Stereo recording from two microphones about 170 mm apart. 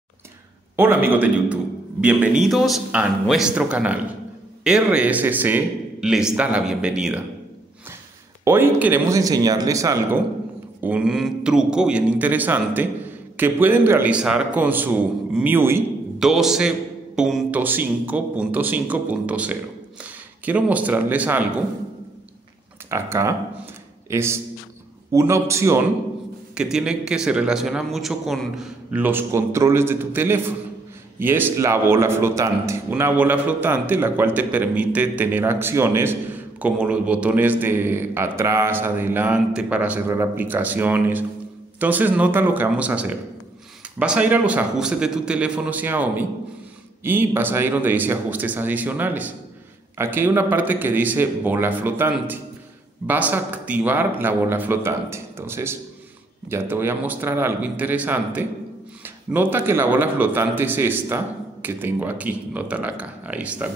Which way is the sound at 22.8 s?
15° right (ahead or behind).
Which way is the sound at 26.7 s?
5° right (ahead or behind).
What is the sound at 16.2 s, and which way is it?
A man's voice, centre (ahead or behind).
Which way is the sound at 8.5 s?
10° right (ahead or behind).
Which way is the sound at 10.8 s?
5° right (ahead or behind).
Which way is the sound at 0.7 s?
15° right (ahead or behind).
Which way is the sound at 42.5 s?
10° right (ahead or behind).